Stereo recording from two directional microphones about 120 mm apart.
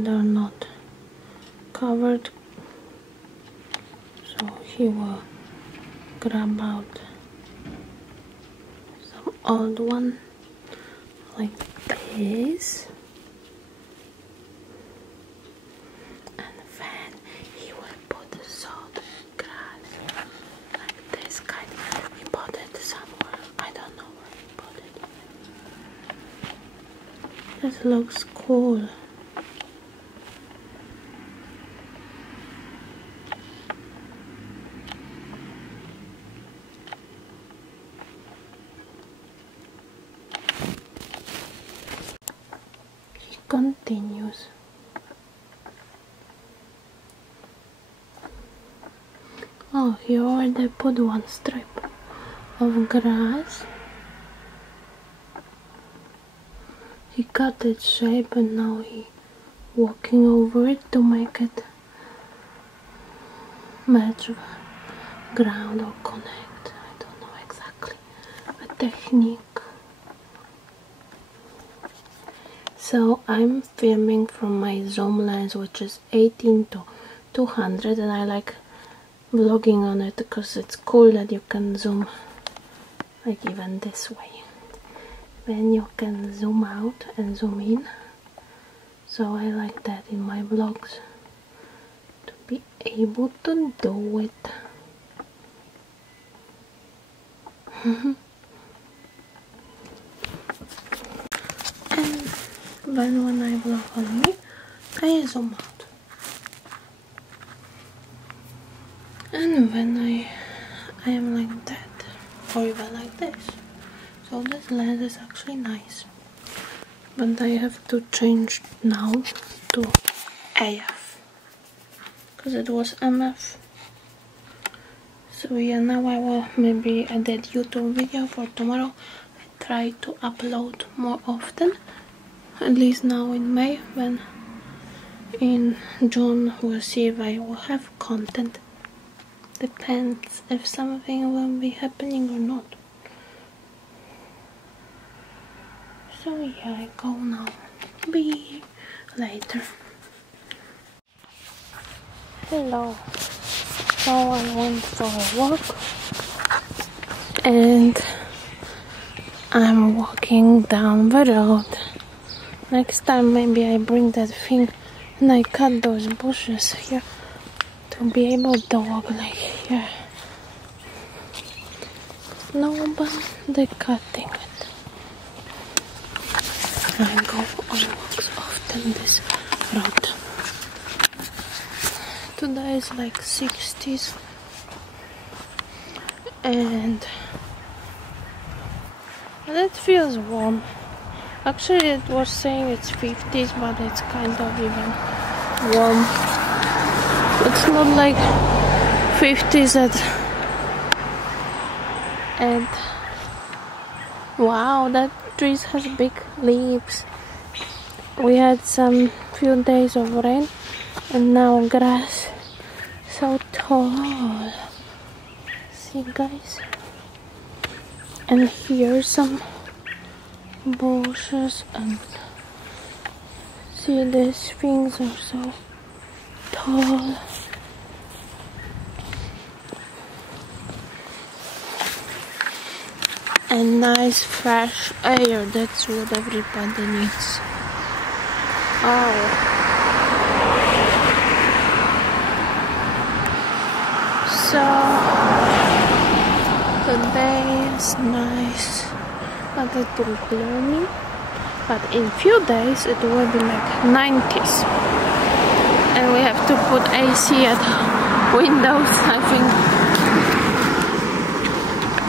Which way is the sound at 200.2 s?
50° left (ahead or behind).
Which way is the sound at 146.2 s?
15° right (ahead or behind).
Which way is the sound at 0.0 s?
5° right (ahead or behind).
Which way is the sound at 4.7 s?
5° right (ahead or behind).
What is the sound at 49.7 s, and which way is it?
Speech, centre (ahead or behind).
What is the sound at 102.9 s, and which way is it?
Speech, 15° right (ahead or behind).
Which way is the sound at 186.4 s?
5° right (ahead or behind).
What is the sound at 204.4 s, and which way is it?
Speech, 5° right (ahead or behind).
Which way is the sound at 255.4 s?
55° left (ahead or behind).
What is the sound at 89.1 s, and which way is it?
Speech, 5° left (ahead or behind).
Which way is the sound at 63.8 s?
5° left (ahead or behind).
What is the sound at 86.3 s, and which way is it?
Speech, 10° left (ahead or behind).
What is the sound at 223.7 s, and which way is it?
Speech, 10° right (ahead or behind).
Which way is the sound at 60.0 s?
5° left (ahead or behind).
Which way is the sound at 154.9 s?
5° right (ahead or behind).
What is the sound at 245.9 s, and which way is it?
Vehicle, 60° left (ahead or behind).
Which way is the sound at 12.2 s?
15° right (ahead or behind).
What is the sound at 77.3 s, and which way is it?
Speech, 10° left (ahead or behind).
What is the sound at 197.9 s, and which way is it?
Speech, centre (ahead or behind).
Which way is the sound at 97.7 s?
5° left (ahead or behind).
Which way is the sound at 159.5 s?
5° right (ahead or behind).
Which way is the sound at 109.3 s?
Centre (ahead or behind).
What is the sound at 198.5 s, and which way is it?
Vehicle, 50° left (ahead or behind).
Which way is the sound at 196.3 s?
30° left (ahead or behind).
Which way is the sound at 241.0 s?
35° left (ahead or behind).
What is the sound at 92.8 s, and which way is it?
Speech, 5° left (ahead or behind).